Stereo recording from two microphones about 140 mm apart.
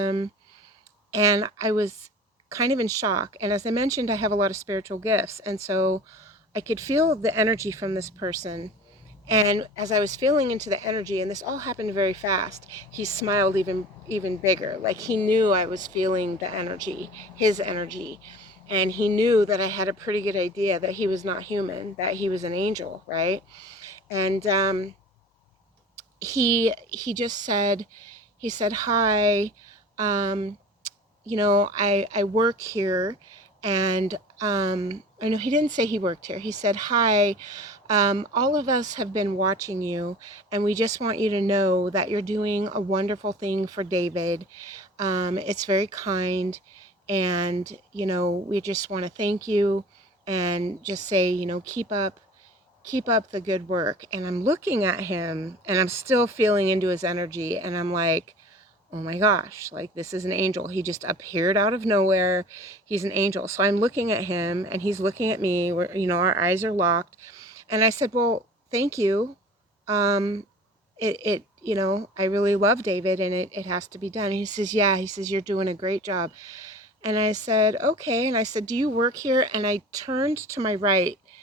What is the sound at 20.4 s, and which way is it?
A woman's voice, 25° right (ahead or behind).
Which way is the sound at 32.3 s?
30° right (ahead or behind).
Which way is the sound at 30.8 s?
25° right (ahead or behind).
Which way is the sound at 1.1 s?
20° right (ahead or behind).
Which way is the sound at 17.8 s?
30° right (ahead or behind).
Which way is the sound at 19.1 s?
25° right (ahead or behind).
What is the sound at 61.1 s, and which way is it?
A woman's voice, 20° right (ahead or behind).